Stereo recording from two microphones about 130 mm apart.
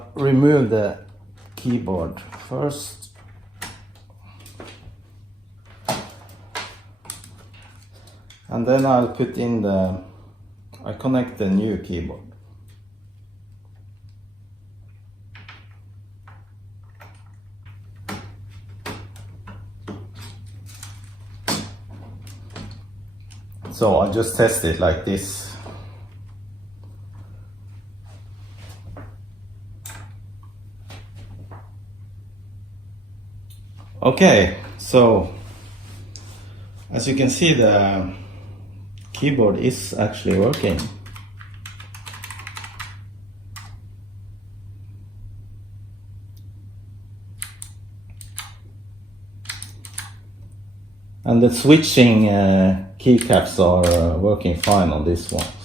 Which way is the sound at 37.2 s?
65° right (ahead or behind).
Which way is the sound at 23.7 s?
35° right (ahead or behind).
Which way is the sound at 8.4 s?
45° right (ahead or behind).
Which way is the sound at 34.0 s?
65° right (ahead or behind).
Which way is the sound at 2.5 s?
35° right (ahead or behind).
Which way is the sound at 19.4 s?
Centre (ahead or behind).